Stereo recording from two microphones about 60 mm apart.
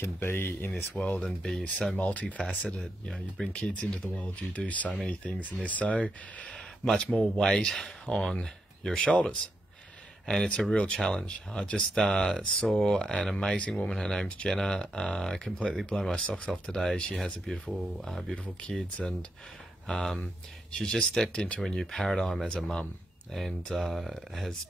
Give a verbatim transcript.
can be in this world and be so multifaceted. You know, you bring kids into the world, you do so many things, and there's so much more weight on your shoulders, and it's a real challenge. I just uh, saw an amazing woman, her name's Jenna, uh, completely blow my socks off today. She has a beautiful, uh, beautiful kids, and um, she's just stepped into a new paradigm as a mum, and uh, has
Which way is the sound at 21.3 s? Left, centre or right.
Centre.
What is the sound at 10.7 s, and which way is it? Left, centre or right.
Speech, centre.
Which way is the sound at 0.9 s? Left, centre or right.
Left.